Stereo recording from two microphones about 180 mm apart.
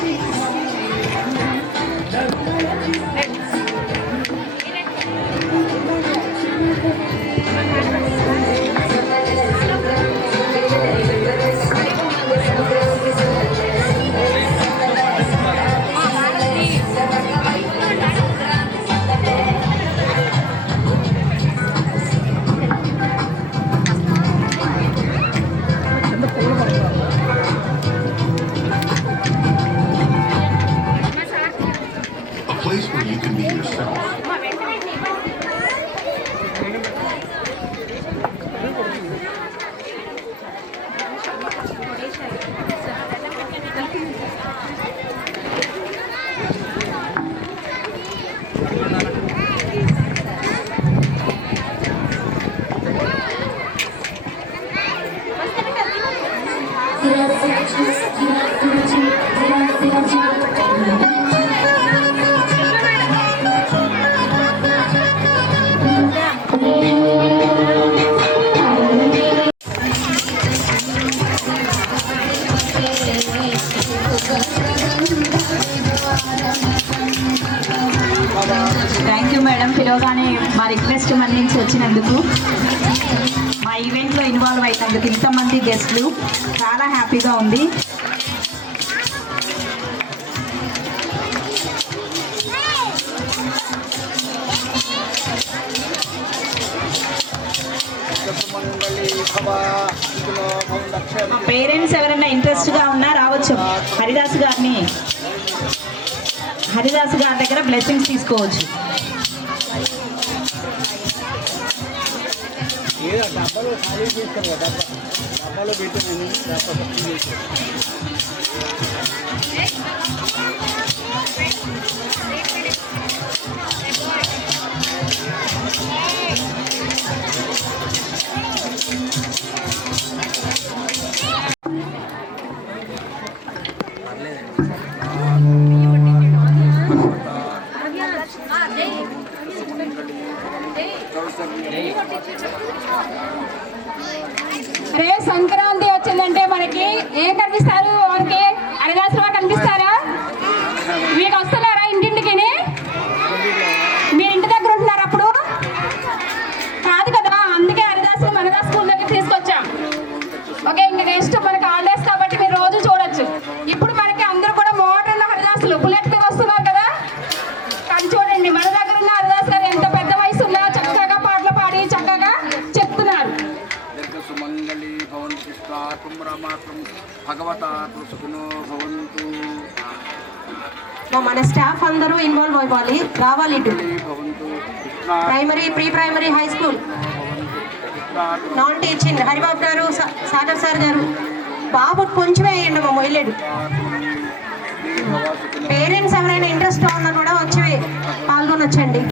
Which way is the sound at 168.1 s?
45° left (ahead or behind).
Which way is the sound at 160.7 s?
45° left (ahead or behind).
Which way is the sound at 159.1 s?
40° left (ahead or behind).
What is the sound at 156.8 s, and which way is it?
Music, 35° left (ahead or behind).